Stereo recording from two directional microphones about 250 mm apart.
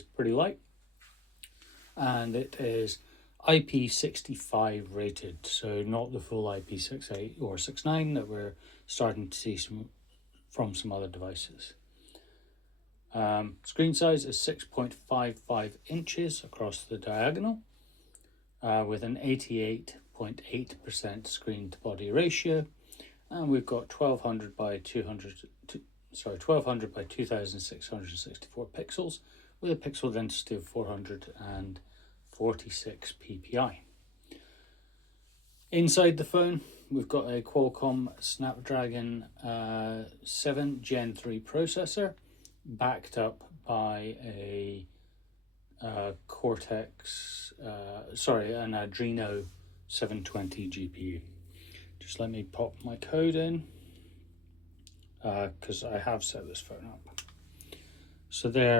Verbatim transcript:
pretty light. And it is I P sixty-five rated, so not the full I P six eight or six nine that we're starting to see some from some other devices. Um, screen size is six point five five inches across the diagonal, uh, with an eighty-eight point eight percent screen to body ratio, and we've got twelve hundred by two hundred, sorry, twelve hundred by two thousand six hundred sixty-four pixels, with a pixel density of four hundred forty-six P P I. Inside the phone, we've got a Qualcomm Snapdragon uh, seven Gen three processor, backed up by a uh, Cortex, uh, sorry, an Adreno seven twenty G P U. Just let me pop my code in, because uh, I have set this phone up. So there.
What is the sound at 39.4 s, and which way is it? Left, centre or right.
Speech, left.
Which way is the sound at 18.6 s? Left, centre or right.
Left.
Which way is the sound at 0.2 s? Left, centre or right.
Left.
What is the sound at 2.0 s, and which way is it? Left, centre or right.
Speech, left.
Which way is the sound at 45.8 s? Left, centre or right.
Left.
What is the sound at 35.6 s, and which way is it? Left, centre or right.
Speech, left.